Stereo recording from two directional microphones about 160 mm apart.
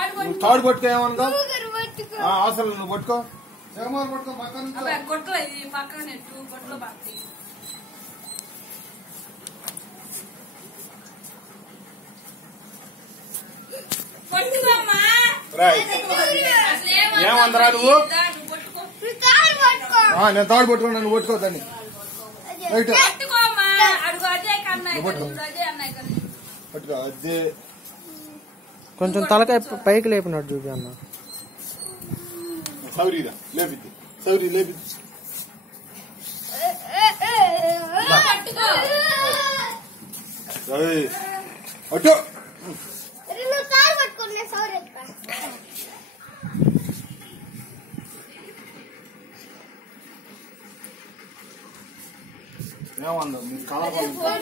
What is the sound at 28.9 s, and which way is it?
Speech, centre (ahead or behind).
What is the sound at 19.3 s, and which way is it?
Children playing, 90° right.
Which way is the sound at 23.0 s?
5° left (ahead or behind).